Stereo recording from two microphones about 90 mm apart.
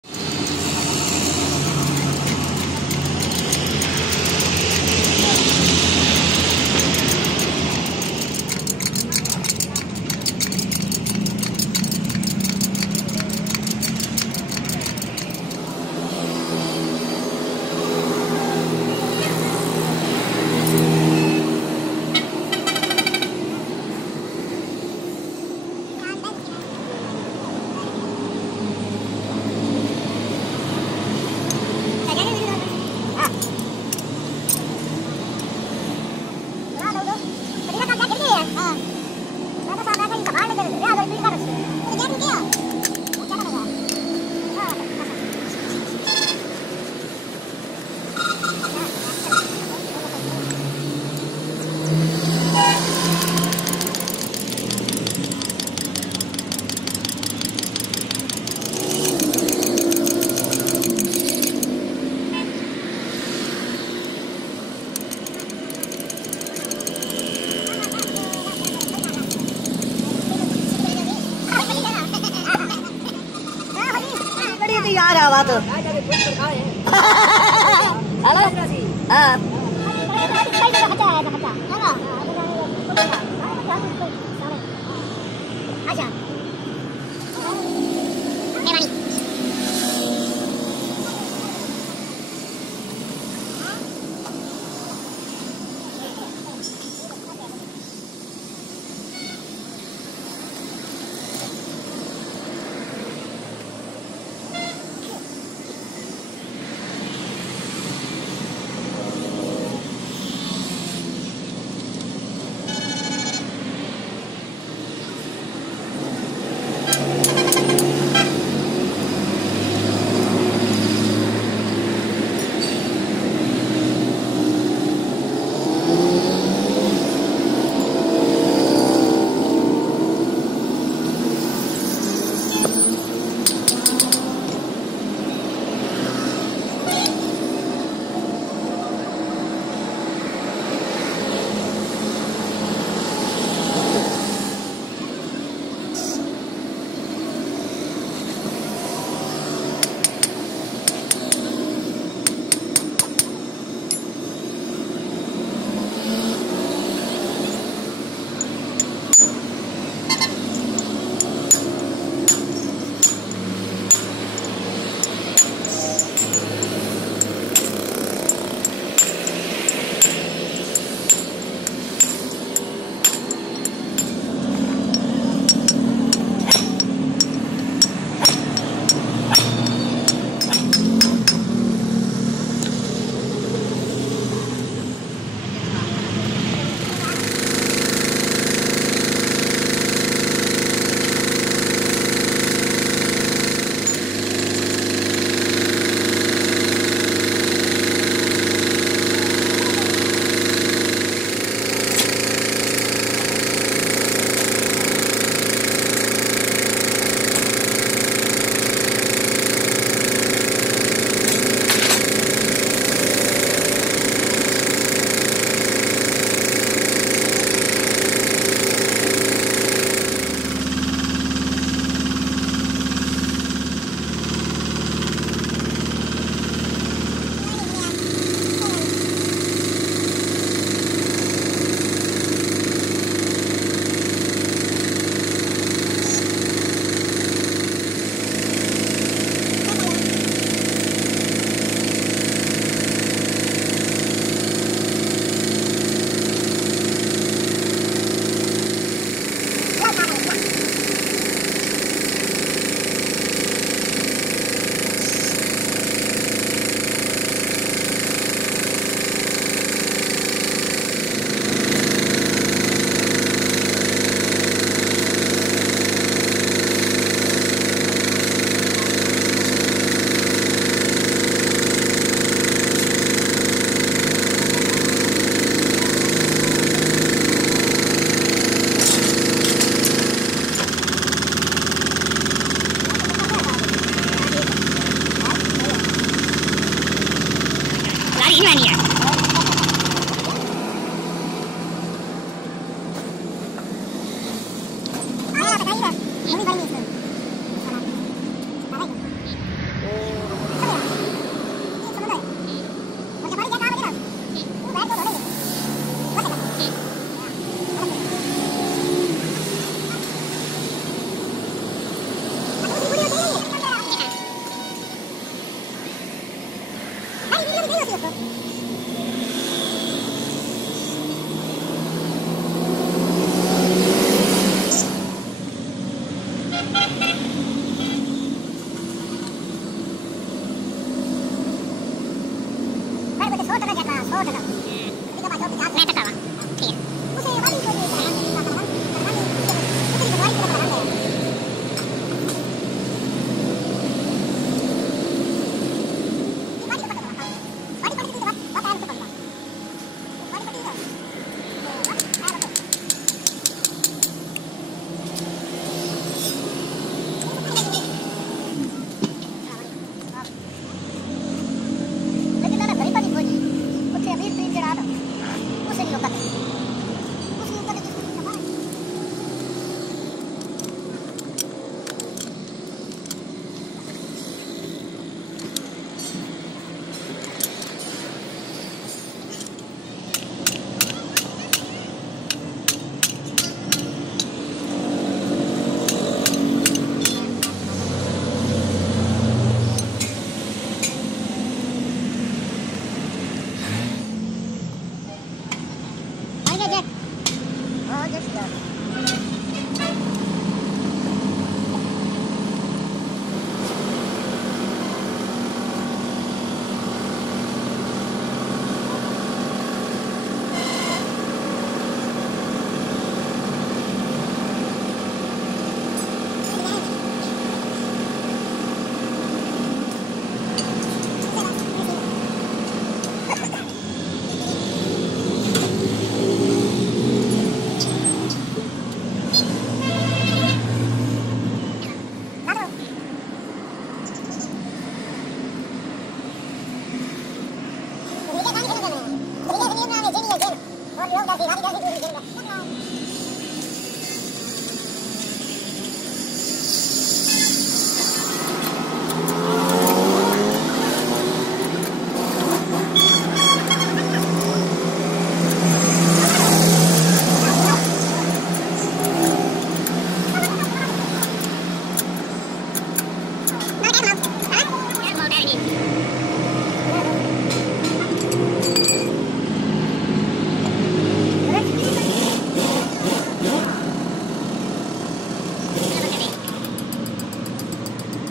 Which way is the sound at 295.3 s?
20° left (ahead or behind).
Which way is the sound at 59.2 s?
Centre (ahead or behind).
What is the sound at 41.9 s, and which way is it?
Children playing, 50° left (ahead or behind).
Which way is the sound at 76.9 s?
60° left (ahead or behind).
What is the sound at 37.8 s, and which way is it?
Vehicle, 10° left (ahead or behind).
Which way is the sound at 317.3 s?
30° left (ahead or behind).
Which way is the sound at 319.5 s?
50° left (ahead or behind).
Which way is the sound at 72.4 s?
5° left (ahead or behind).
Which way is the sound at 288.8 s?
15° left (ahead or behind).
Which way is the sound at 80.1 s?
60° right (ahead or behind).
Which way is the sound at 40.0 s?
5° left (ahead or behind).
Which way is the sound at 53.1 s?
Centre (ahead or behind).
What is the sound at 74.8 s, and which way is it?
Speech, 25° left (ahead or behind).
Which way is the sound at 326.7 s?
90° left.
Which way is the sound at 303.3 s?
15° left (ahead or behind).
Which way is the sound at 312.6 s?
30° left (ahead or behind).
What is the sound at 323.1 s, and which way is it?
Vehicle, 45° left (ahead or behind).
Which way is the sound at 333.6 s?
15° left (ahead or behind).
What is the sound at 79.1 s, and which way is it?
Speech, 40° left (ahead or behind).